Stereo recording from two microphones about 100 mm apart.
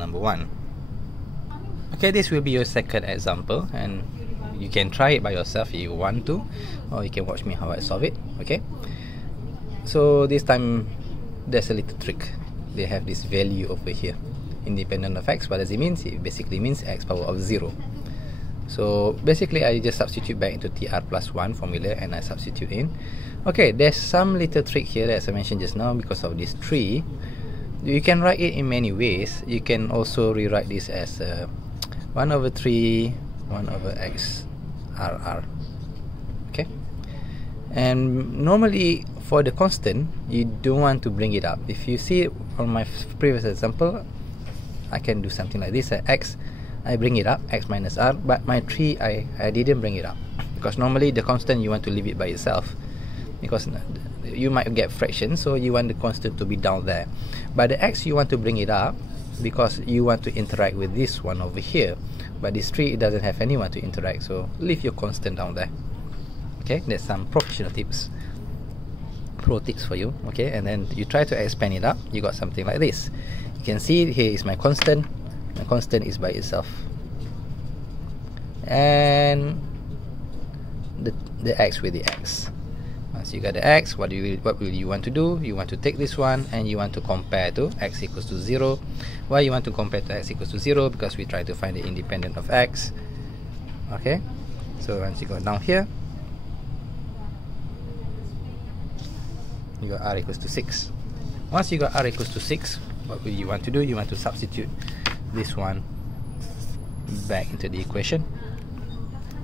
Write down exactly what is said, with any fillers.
number one. Okay, this will be your second example, and you can try it by yourself if you want to, or you can watch me how I solve it. Okay, so this time there's a little trick. They have this value over here, independent of x. What does it mean? It basically means x power of zero. So basically I just substitute back into T R plus one formula and I substitute in. Okay, there's some little trick here that, as I mentioned just now, because of this tree, you can write it in many ways. You can also rewrite this as uh, one over three, one over x R R. Okay, and normally for the constant, you don't want to bring it up. If you see it on my previous example, I can do something like this. At x, I bring it up, x minus r, but my three, I, I didn't bring it up. Because normally the constant, you want to leave it by itself. Because you might get fractions, so you want the constant to be down there. But the x, you want to bring it up, because you want to interact with this one over here. But this three, it doesn't have anyone to interact, so leave your constant down there. Okay, that's some professional tips. Pro tips for you. Okay, and then you try to expand it up, you got something like this. You can see here is my constant. My constant is by itself, and the, the x with the x. Once you got the x, what do you what will you want to do? You want to take this one and you want to compare to x equals to zero. Why you want to compare to x equals to zero? Because we try to find the independent of x. Okay, so once you go down here, you got r equals to six. Once you got r equals to six, what will you want to do? You want to substitute this one back into the equation.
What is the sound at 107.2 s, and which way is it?
Speech, 5° right (ahead or behind).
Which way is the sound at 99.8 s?
45° right (ahead or behind).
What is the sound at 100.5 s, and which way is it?
Speech, 20° right (ahead or behind).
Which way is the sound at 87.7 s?
5° right (ahead or behind).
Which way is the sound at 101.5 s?
10° right (ahead or behind).